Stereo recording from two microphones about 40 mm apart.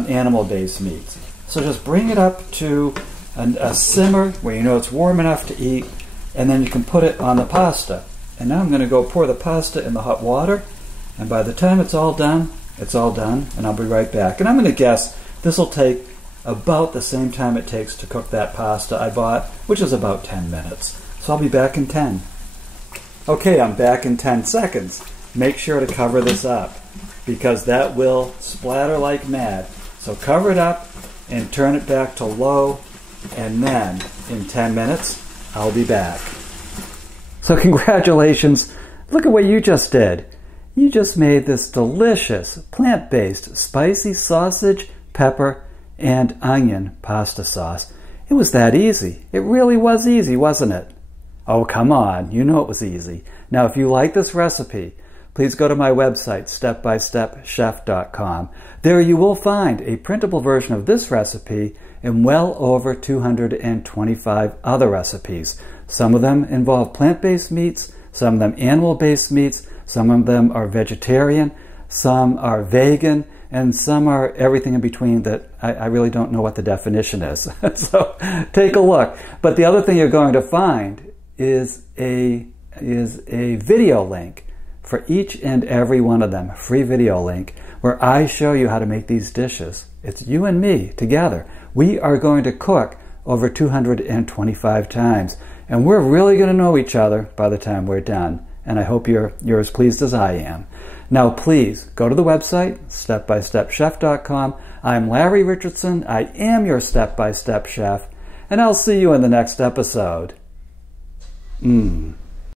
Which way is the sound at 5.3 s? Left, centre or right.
Right.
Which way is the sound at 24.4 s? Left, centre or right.
Right.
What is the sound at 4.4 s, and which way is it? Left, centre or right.
Speech, right.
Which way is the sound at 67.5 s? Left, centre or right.
Left.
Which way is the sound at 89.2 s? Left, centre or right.
Left.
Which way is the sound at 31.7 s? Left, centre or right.
Right.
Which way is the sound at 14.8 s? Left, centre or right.
Right.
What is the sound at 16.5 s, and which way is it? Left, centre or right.
Speech, right.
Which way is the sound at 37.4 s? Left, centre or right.
Left.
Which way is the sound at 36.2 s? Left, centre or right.
Centre.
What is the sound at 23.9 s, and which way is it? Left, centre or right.
Speech, right.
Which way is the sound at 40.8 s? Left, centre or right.
Left.